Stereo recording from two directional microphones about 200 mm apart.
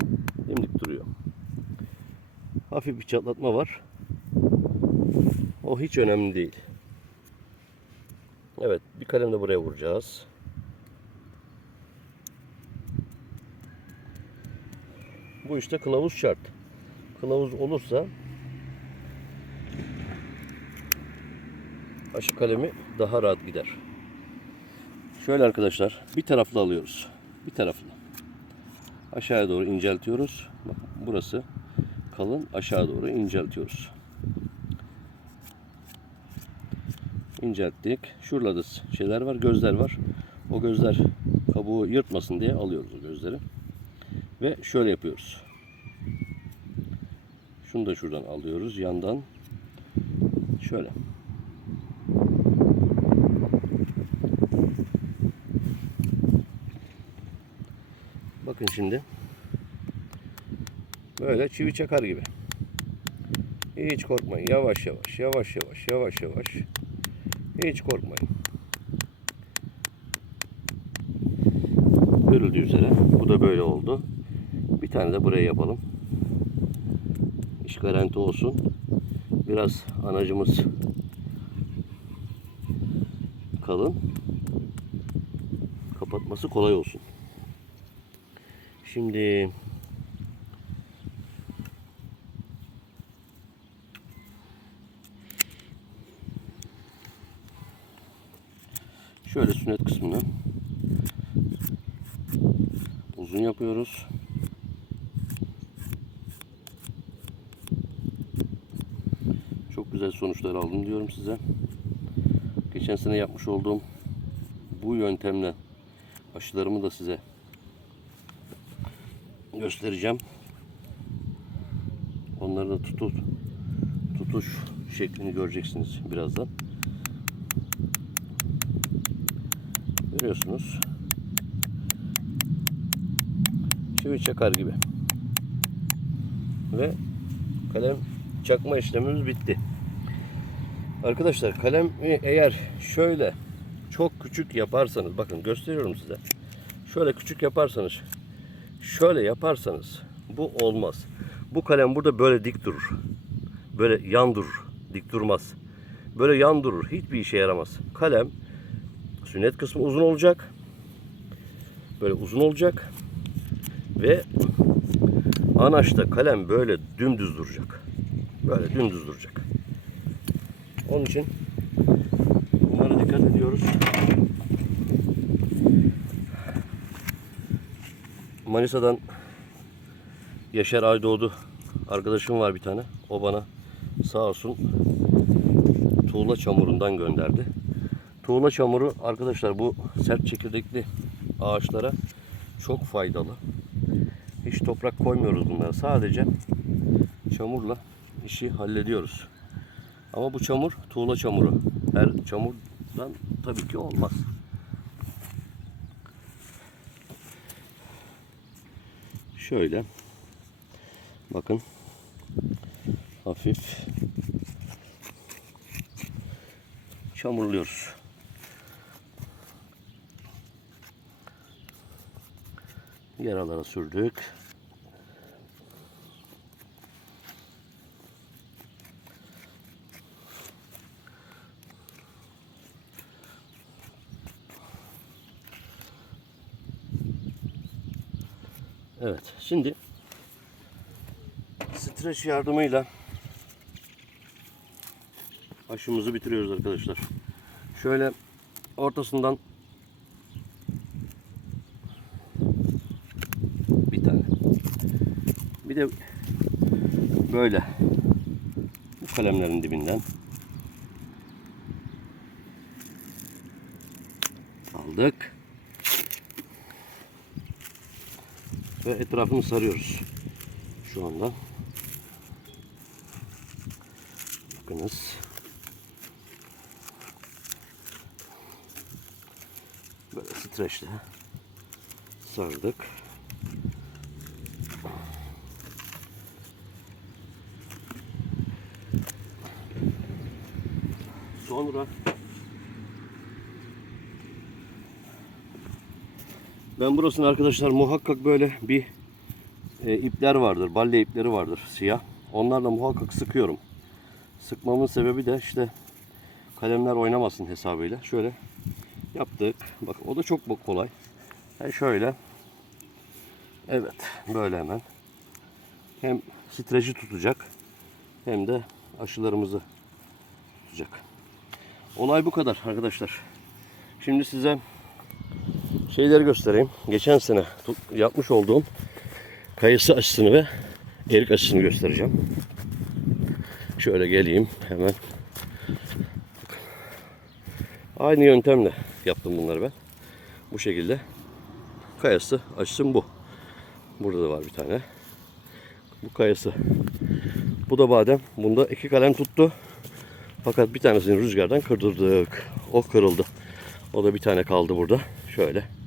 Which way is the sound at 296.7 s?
25° right (ahead or behind).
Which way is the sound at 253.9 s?
25° right (ahead or behind).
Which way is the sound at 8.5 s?
25° right (ahead or behind).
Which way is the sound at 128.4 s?
10° right (ahead or behind).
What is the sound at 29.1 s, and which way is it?
Speech, 25° right (ahead or behind).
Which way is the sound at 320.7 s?
25° right (ahead or behind).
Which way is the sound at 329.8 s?
30° right (ahead or behind).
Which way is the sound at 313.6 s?
25° right (ahead or behind).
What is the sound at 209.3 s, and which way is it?
Speech, 40° left (ahead or behind).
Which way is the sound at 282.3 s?
35° right (ahead or behind).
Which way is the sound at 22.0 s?
25° right (ahead or behind).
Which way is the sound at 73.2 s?
15° right (ahead or behind).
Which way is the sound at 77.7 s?
25° right (ahead or behind).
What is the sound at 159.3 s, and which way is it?
Speech, 15° right (ahead or behind).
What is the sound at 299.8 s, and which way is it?
Speech, 20° right (ahead or behind).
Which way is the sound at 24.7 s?
25° right (ahead or behind).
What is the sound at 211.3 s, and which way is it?
Speech, 35° left (ahead or behind).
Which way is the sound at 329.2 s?
15° right (ahead or behind).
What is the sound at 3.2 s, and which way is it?
Speech, 40° right (ahead or behind).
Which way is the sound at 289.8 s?
60° left (ahead or behind).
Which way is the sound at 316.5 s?
15° right (ahead or behind).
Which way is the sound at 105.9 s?
15° right (ahead or behind).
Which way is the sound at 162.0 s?
30° right (ahead or behind).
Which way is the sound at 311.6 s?
15° right (ahead or behind).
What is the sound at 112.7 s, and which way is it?
Speech, 20° right (ahead or behind).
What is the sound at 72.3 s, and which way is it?
Speech, 30° right (ahead or behind).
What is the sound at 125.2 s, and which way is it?
Speech, 15° right (ahead or behind).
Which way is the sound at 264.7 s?
45° right (ahead or behind).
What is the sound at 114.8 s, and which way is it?
Speech, 20° right (ahead or behind).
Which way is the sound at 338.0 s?
5° right (ahead or behind).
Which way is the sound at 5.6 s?
45° right (ahead or behind).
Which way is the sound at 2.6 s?
45° right (ahead or behind).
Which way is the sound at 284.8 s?
15° right (ahead or behind).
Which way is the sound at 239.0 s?
25° right (ahead or behind).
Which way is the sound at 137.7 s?
30° right (ahead or behind).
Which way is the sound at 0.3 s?
20° right (ahead or behind).